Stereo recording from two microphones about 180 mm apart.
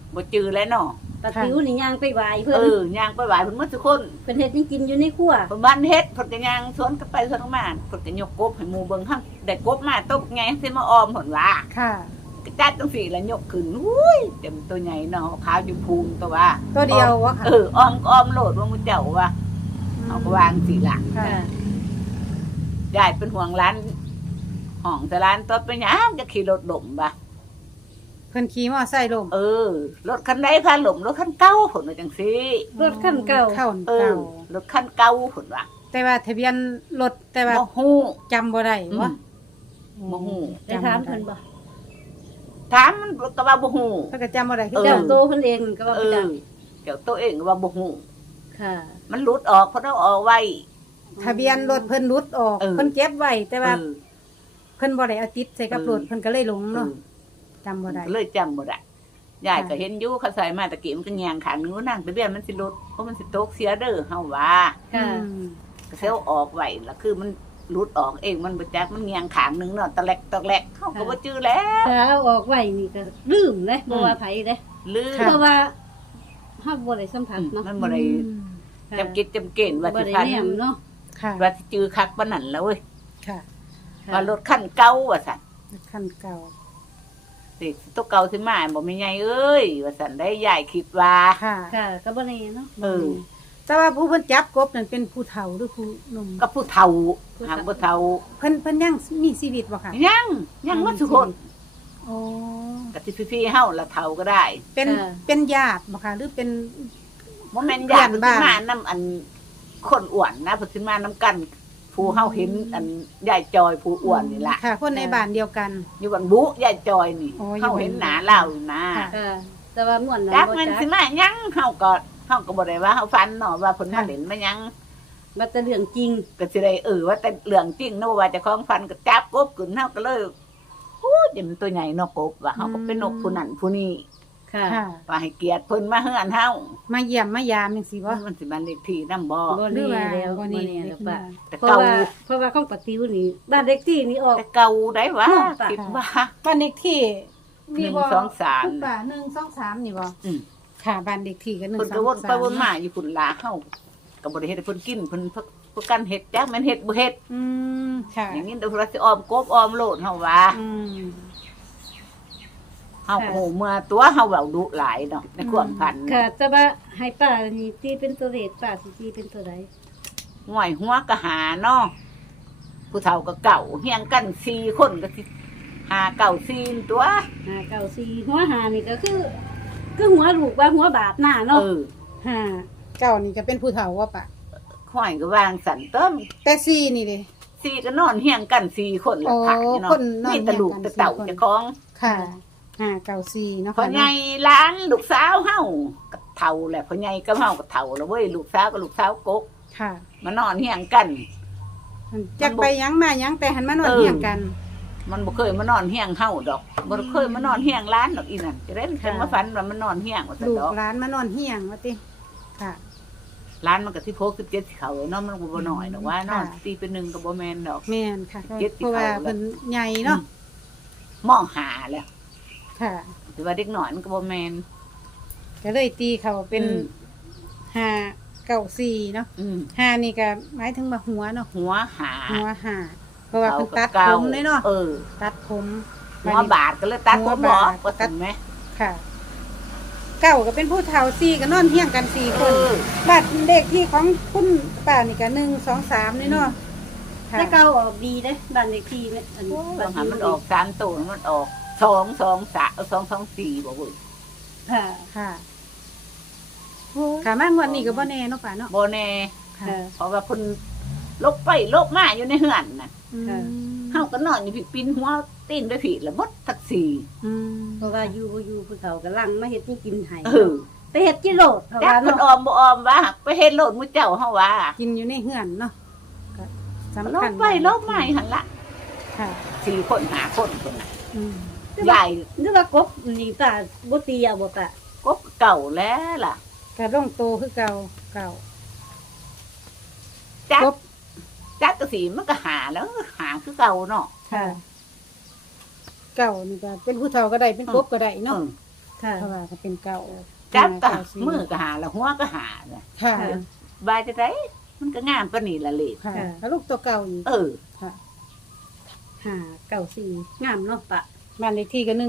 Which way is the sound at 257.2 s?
5° right (ahead or behind).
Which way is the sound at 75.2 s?
40° right (ahead or behind).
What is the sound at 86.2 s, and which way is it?
Speech, 10° left (ahead or behind).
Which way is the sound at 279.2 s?
15° left (ahead or behind).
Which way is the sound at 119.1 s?
50° right (ahead or behind).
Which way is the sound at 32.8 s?
45° right (ahead or behind).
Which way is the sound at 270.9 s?
50° right (ahead or behind).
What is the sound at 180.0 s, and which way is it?
A woman's voice, 50° right (ahead or behind).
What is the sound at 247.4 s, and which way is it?
A woman's voice, 45° right (ahead or behind).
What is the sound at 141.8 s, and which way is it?
Speech, 50° right (ahead or behind).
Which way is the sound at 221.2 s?
5° right (ahead or behind).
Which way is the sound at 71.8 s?
40° right (ahead or behind).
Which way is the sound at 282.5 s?
50° right (ahead or behind).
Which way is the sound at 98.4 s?
10° left (ahead or behind).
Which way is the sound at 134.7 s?
5° right (ahead or behind).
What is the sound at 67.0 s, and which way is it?
Speech, 5° right (ahead or behind).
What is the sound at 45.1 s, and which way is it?
A man's voice, 50° right (ahead or behind).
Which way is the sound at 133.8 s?
15° right (ahead or behind).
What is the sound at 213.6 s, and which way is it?
Speech, 5° right (ahead or behind).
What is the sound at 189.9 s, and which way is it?
Speech, 20° left (ahead or behind).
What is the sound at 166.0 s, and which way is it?
A woman's voice, 45° right (ahead or behind).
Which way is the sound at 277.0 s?
10° left (ahead or behind).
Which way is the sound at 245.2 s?
15° left (ahead or behind).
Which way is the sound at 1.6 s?
50° right (ahead or behind).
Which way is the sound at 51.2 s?
15° left (ahead or behind).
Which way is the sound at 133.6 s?
20° right (ahead or behind).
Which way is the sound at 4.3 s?
50° right (ahead or behind).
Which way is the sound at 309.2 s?
50° right (ahead or behind).